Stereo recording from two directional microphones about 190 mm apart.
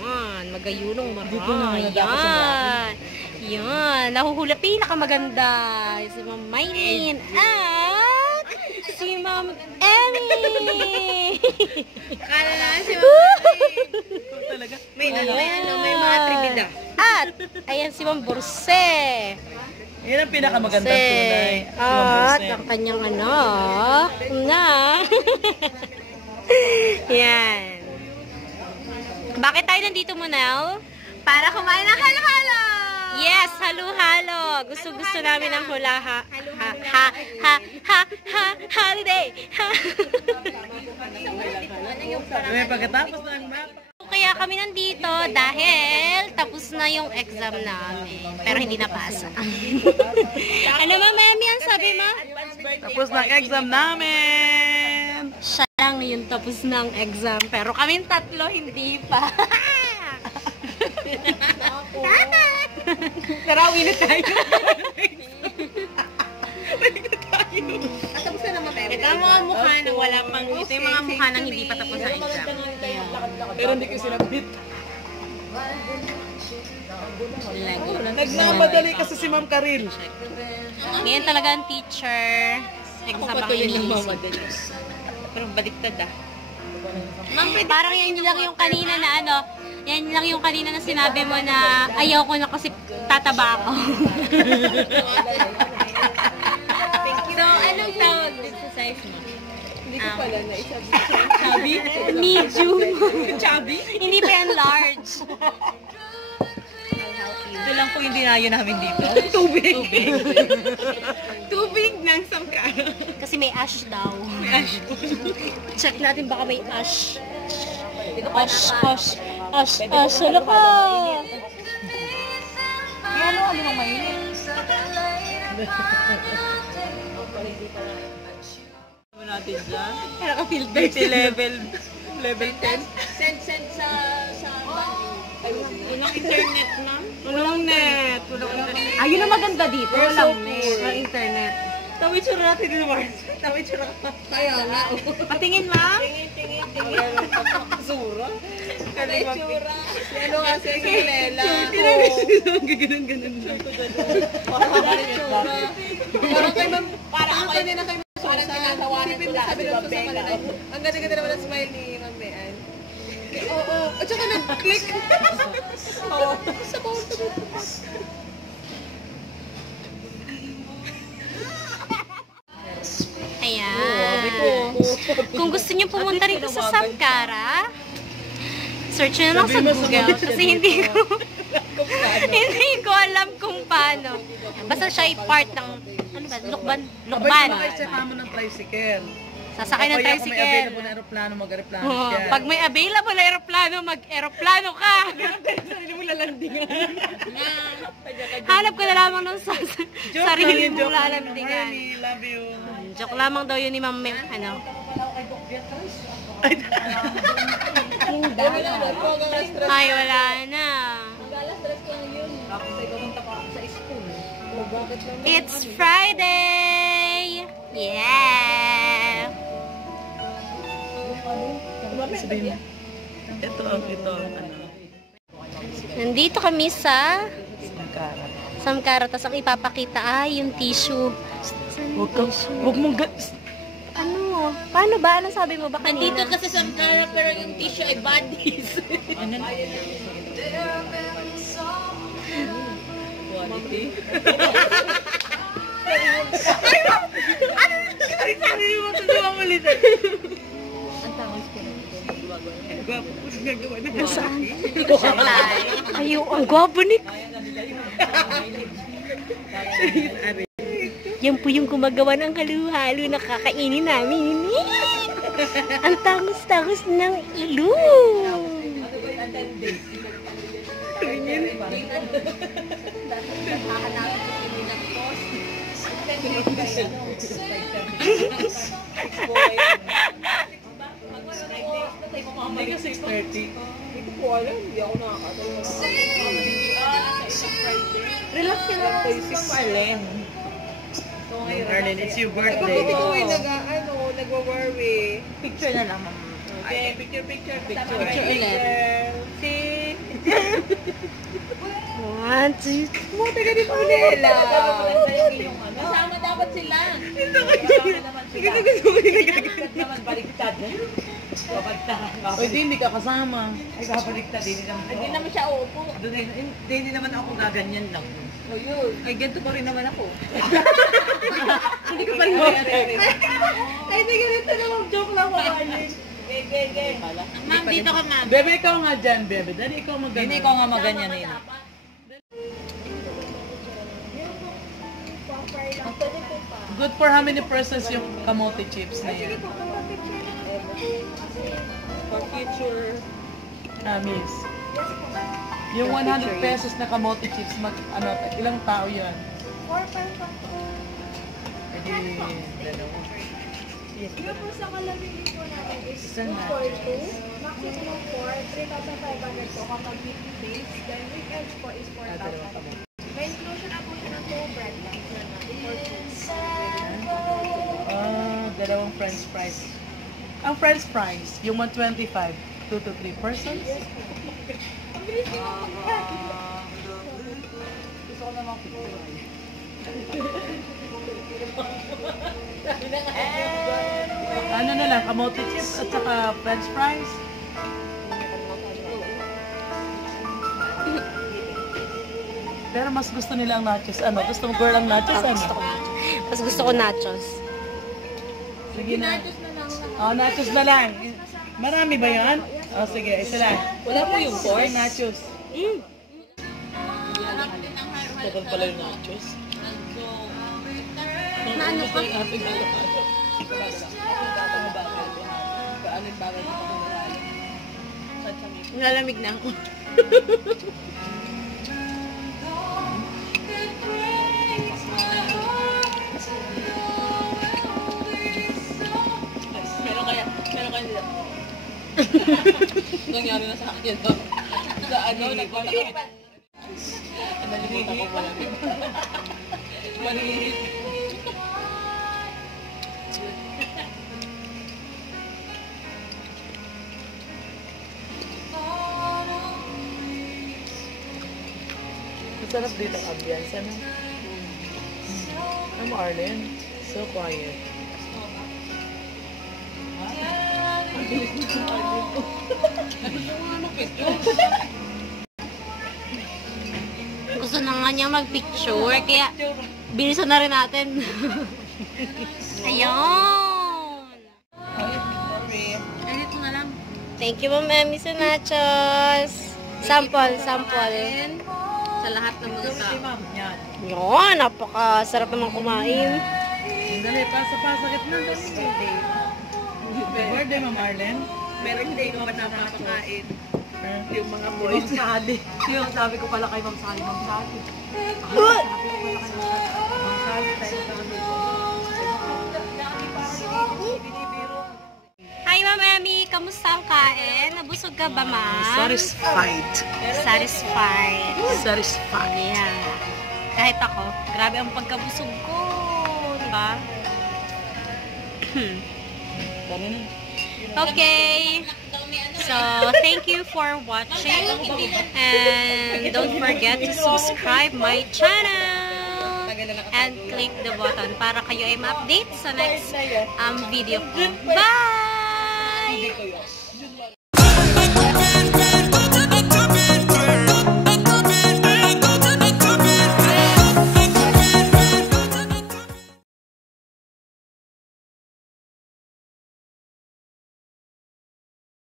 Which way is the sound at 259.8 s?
55° right (ahead or behind).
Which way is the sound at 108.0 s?
55° left (ahead or behind).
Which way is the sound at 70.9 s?
15° left (ahead or behind).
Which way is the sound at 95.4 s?
60° right (ahead or behind).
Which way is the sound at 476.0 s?
60° left (ahead or behind).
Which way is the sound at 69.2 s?
65° left (ahead or behind).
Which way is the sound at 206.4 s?
50° right (ahead or behind).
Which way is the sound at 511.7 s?
20° left (ahead or behind).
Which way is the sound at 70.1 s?
35° left (ahead or behind).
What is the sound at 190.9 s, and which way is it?
A woman's voice, 50° right (ahead or behind).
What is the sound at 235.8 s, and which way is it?
A woman's voice, 25° left (ahead or behind).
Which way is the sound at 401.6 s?
40° right (ahead or behind).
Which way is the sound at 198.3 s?
5° right (ahead or behind).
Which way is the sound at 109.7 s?
30° left (ahead or behind).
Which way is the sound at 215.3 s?
10° right (ahead or behind).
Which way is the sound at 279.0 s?
5° right (ahead or behind).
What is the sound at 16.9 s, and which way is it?
Speech, 5° right (ahead or behind).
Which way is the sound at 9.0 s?
25° right (ahead or behind).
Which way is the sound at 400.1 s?
25° right (ahead or behind).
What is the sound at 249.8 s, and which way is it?
Speech, 10° left (ahead or behind).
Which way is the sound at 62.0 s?
50° left (ahead or behind).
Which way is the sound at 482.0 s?
50° left (ahead or behind).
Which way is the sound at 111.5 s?
30° left (ahead or behind).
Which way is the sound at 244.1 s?
15° left (ahead or behind).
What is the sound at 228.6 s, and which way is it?
A woman's voice, 5° right (ahead or behind).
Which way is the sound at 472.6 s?
10° right (ahead or behind).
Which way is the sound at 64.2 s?
Centre (ahead or behind).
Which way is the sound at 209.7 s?
5° right (ahead or behind).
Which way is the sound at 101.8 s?
20° right (ahead or behind).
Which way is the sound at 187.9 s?
55° right (ahead or behind).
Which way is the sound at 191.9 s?
Centre (ahead or behind).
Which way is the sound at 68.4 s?
45° left (ahead or behind).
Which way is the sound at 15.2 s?
25° right (ahead or behind).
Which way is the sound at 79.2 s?
45° right (ahead or behind).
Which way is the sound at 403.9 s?
25° left (ahead or behind).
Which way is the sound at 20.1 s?
60° right (ahead or behind).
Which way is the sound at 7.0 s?
30° right (ahead or behind).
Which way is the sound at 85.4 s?
35° left (ahead or behind).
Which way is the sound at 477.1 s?
Centre (ahead or behind).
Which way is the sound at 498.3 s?
5° left (ahead or behind).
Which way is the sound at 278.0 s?
Centre (ahead or behind).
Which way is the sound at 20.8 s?
Centre (ahead or behind).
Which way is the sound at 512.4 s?
10° right (ahead or behind).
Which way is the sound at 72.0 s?
15° left (ahead or behind).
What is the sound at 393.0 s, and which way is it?
Speech, 20° right (ahead or behind).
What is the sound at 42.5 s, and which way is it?
A woman's voice, 65° right (ahead or behind).